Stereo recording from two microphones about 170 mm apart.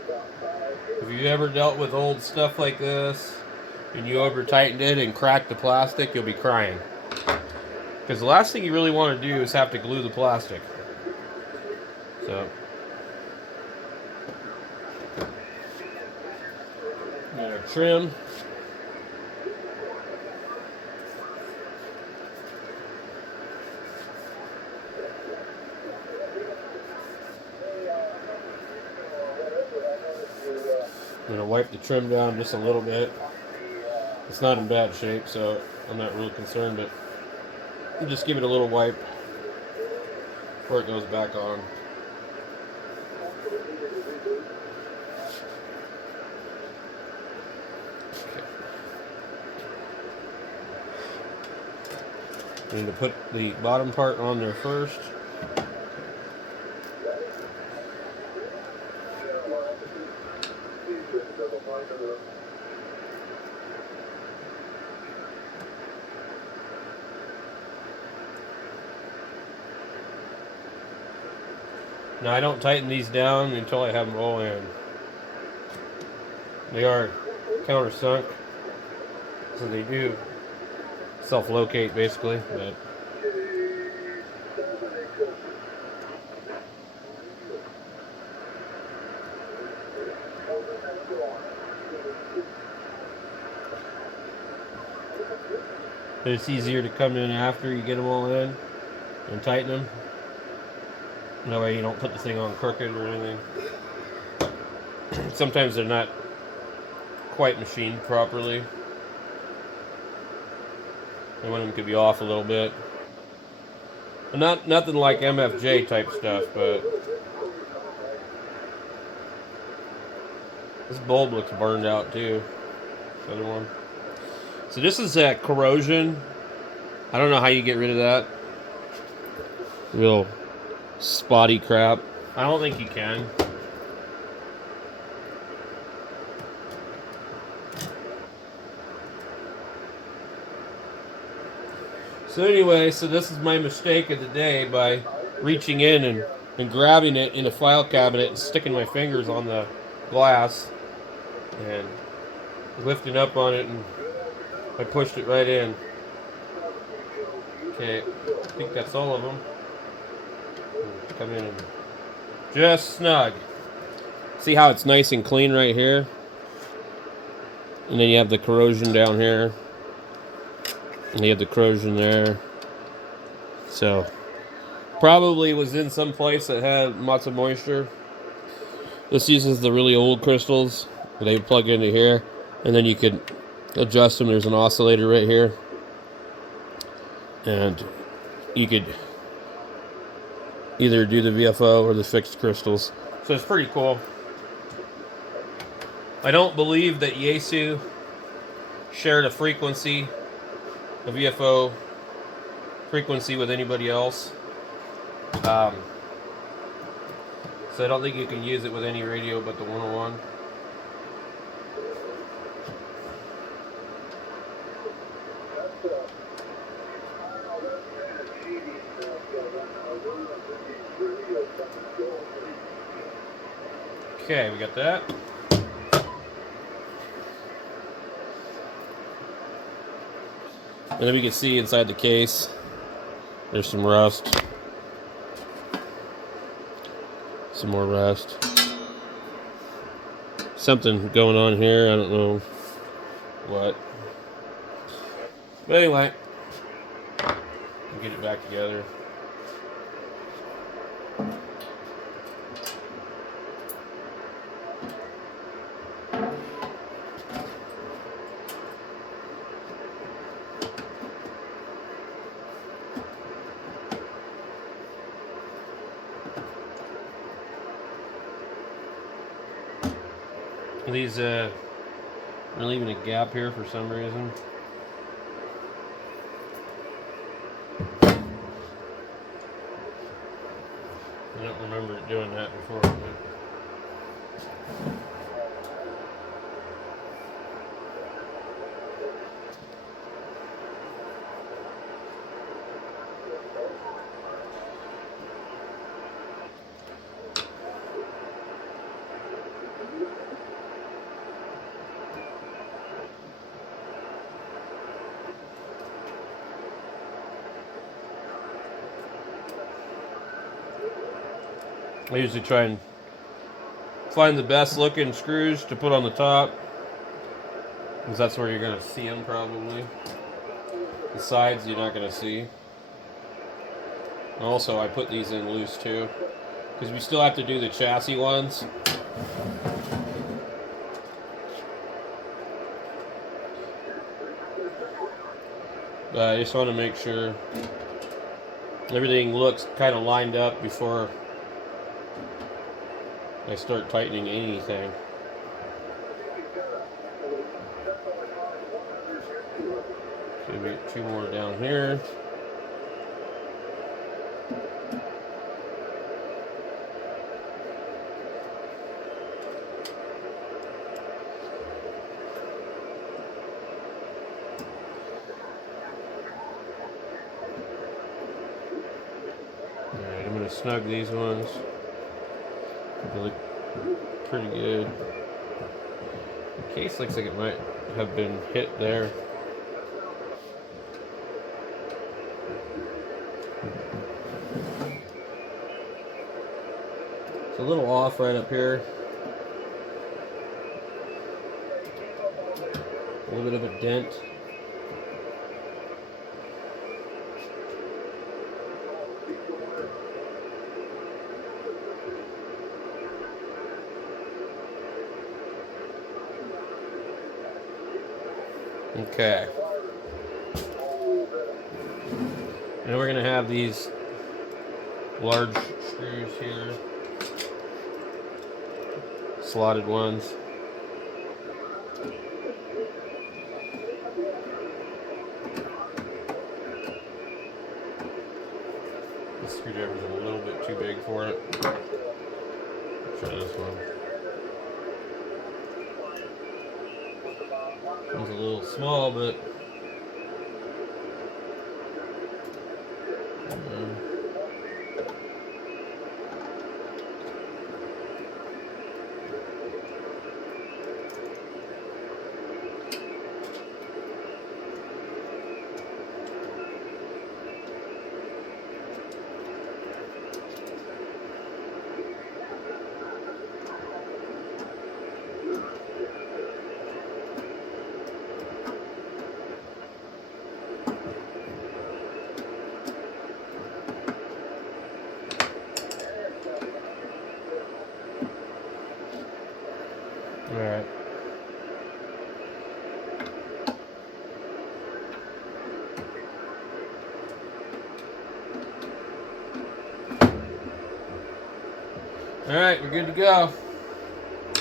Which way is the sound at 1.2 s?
15° right (ahead or behind).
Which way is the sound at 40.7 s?
40° right (ahead or behind).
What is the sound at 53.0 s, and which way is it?
Speech, 20° right (ahead or behind).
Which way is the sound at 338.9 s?
25° right (ahead or behind).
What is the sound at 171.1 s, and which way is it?
Speech, 35° right (ahead or behind).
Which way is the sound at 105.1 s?
5° right (ahead or behind).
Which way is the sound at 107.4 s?
10° right (ahead or behind).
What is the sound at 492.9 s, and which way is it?
A man's voice, 20° right (ahead or behind).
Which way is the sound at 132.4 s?
5° right (ahead or behind).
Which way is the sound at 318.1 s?
5° right (ahead or behind).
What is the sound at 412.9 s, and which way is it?
Speech, 5° left (ahead or behind).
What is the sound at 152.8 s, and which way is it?
Speech, 10° right (ahead or behind).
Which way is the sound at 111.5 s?
10° right (ahead or behind).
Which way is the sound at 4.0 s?
15° right (ahead or behind).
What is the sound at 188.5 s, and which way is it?
Speech, 35° right (ahead or behind).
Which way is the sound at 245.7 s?
35° right (ahead or behind).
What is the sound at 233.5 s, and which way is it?
Speech, 25° right (ahead or behind).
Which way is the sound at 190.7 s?
30° right (ahead or behind).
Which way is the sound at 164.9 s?
30° right (ahead or behind).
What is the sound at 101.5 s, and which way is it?
Speech, 5° right (ahead or behind).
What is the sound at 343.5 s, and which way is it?
Speech, 30° right (ahead or behind).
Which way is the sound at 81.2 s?
10° right (ahead or behind).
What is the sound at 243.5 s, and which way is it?
Speech, 40° right (ahead or behind).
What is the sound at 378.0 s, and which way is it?
Speech, 5° right (ahead or behind).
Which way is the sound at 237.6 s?
30° right (ahead or behind).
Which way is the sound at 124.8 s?
5° right (ahead or behind).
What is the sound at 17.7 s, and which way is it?
Speech, 35° right (ahead or behind).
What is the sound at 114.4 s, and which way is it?
A man's voice, 5° right (ahead or behind).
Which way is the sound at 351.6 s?
10° right (ahead or behind).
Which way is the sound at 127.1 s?
5° right (ahead or behind).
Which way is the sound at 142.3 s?
15° right (ahead or behind).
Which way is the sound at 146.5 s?
30° right (ahead or behind).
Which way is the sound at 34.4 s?
40° right (ahead or behind).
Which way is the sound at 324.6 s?
30° right (ahead or behind).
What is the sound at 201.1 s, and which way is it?
Speech, centre (ahead or behind).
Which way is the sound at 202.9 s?
Centre (ahead or behind).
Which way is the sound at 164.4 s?
20° right (ahead or behind).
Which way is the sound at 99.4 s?
5° right (ahead or behind).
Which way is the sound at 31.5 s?
35° right (ahead or behind).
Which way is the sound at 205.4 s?
5° right (ahead or behind).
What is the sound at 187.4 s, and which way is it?
Speech, 30° right (ahead or behind).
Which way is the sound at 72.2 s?
10° right (ahead or behind).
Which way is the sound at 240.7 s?
30° right (ahead or behind).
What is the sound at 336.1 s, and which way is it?
Speech, 30° right (ahead or behind).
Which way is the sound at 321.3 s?
30° right (ahead or behind).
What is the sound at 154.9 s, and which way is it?
Speech, 10° right (ahead or behind).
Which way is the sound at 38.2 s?
35° right (ahead or behind).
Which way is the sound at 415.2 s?
5° left (ahead or behind).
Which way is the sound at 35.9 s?
40° right (ahead or behind).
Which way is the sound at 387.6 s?
20° right (ahead or behind).